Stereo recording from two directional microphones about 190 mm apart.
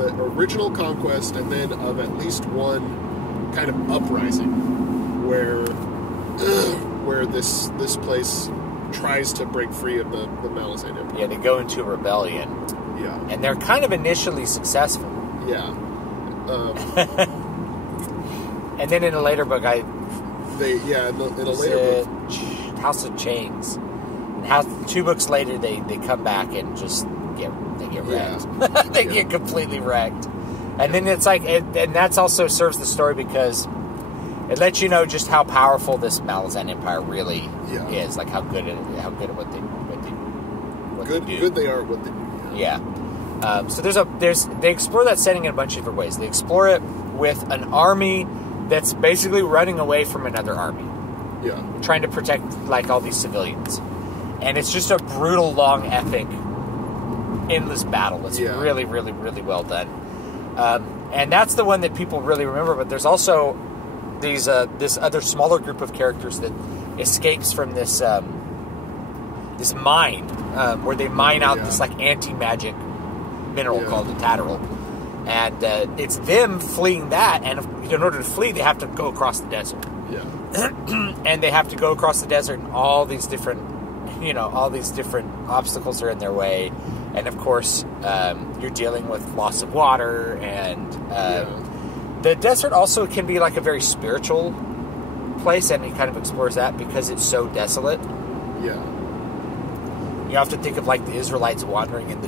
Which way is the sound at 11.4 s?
10° left (ahead or behind).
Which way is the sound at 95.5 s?
10° left (ahead or behind).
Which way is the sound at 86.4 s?
10° left (ahead or behind).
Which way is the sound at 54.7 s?
10° left (ahead or behind).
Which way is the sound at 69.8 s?
10° left (ahead or behind).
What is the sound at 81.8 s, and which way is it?
Speech, 10° left (ahead or behind).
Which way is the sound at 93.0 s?
10° left (ahead or behind).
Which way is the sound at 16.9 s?
10° left (ahead or behind).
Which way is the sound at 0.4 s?
40° right (ahead or behind).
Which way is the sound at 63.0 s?
15° left (ahead or behind).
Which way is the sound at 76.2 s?
10° left (ahead or behind).